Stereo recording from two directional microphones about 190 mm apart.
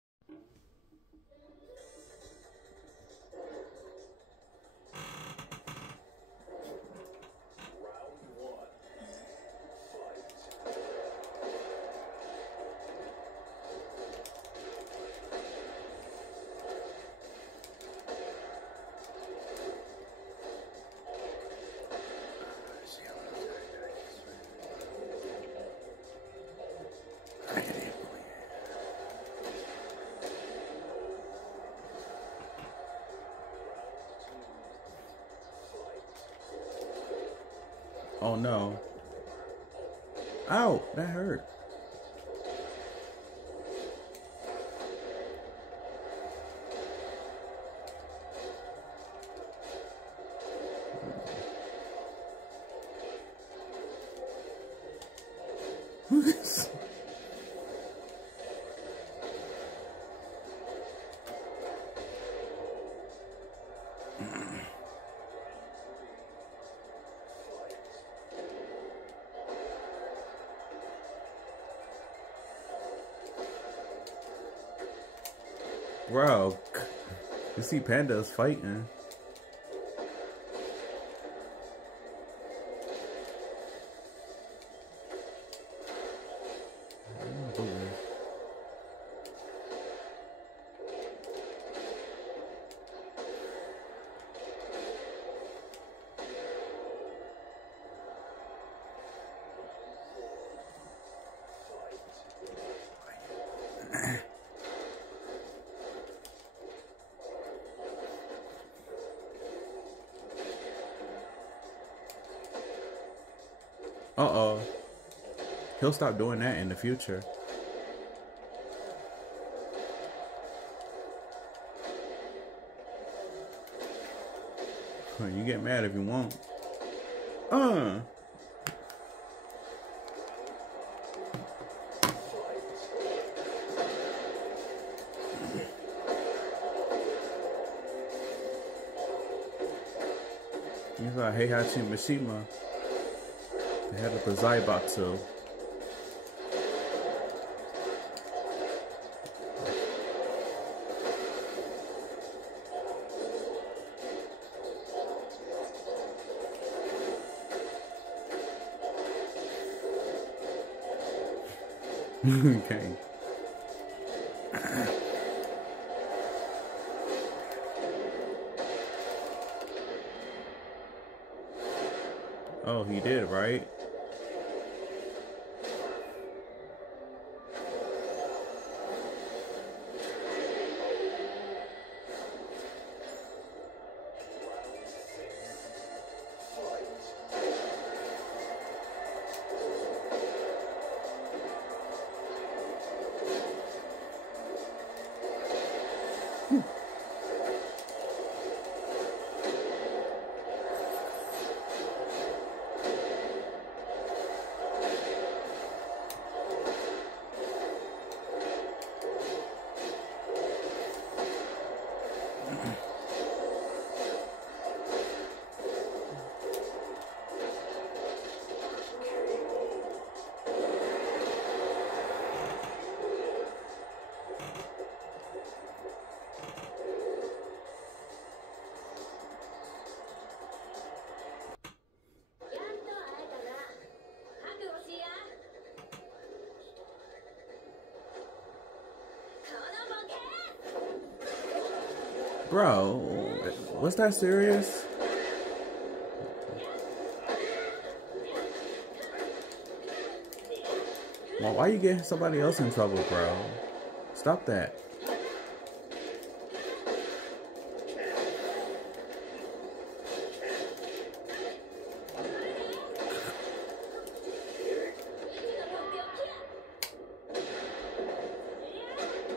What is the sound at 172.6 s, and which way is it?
Speech, 10° left (ahead or behind).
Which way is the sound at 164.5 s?
10° left (ahead or behind).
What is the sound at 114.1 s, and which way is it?
Speech, 15° left (ahead or behind).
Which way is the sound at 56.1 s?
10° left (ahead or behind).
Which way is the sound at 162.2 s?
10° left (ahead or behind).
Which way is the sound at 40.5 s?
15° left (ahead or behind).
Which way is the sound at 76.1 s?
10° left (ahead or behind).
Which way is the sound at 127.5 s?
5° left (ahead or behind).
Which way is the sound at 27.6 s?
15° left (ahead or behind).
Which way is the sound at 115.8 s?
15° left (ahead or behind).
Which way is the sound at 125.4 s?
15° left (ahead or behind).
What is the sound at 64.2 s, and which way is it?
Music, 10° left (ahead or behind).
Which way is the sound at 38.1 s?
20° left (ahead or behind).